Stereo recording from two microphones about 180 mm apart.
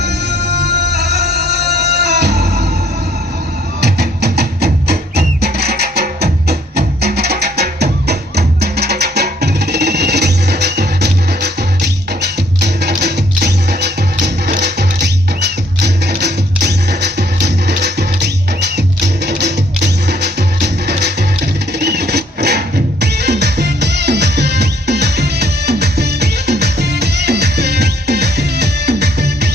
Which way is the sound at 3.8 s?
65° right (ahead or behind).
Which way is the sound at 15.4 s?
70° right (ahead or behind).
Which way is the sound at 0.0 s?
70° right (ahead or behind).